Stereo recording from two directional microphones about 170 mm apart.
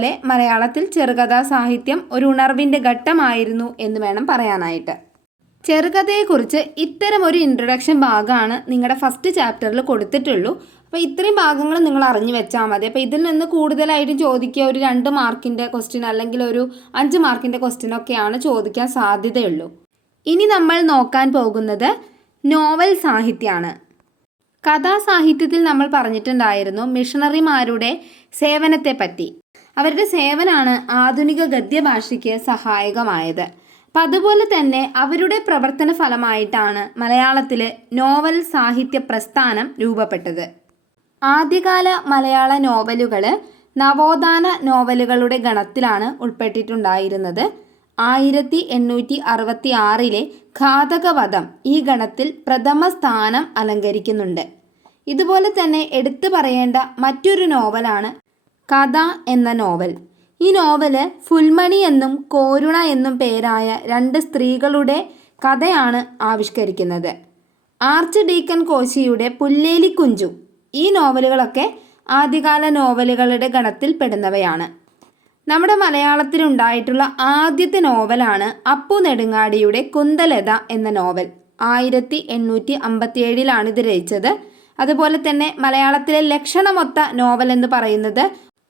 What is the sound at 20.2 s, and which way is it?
A woman's voice, centre (ahead or behind).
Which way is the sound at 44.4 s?
15° right (ahead or behind).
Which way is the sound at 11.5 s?
15° right (ahead or behind).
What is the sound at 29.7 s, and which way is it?
A woman's voice, 15° right (ahead or behind).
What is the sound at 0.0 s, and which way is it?
A woman's voice, 15° right (ahead or behind).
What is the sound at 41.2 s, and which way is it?
A woman's voice, 10° right (ahead or behind).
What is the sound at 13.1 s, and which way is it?
A woman's voice, 5° right (ahead or behind).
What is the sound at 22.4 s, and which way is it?
A woman's voice, centre (ahead or behind).